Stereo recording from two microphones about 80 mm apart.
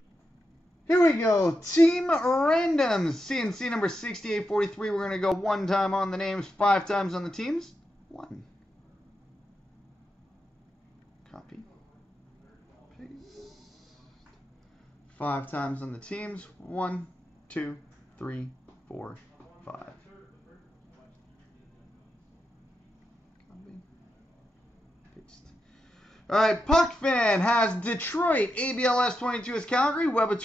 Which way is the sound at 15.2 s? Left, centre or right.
Left.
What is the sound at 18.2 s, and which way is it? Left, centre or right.
Speech, centre.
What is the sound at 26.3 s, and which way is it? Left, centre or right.
Speech, centre.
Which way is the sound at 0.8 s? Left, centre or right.
Left.